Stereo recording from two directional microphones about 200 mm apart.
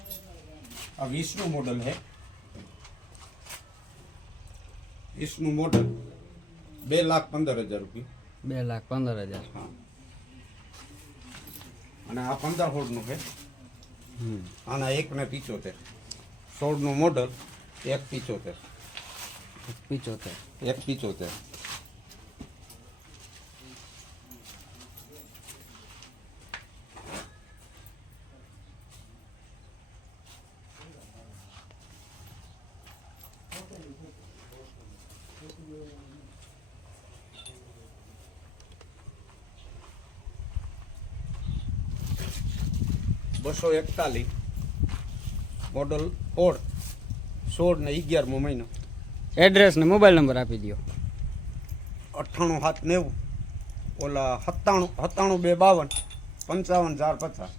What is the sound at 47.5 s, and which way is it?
Speech, centre (ahead or behind).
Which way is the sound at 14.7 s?
5° right (ahead or behind).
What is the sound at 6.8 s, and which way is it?
A man's voice, 25° left (ahead or behind).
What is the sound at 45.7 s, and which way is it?
Speech, centre (ahead or behind).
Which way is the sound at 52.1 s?
5° left (ahead or behind).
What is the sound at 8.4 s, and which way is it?
Speech, 5° left (ahead or behind).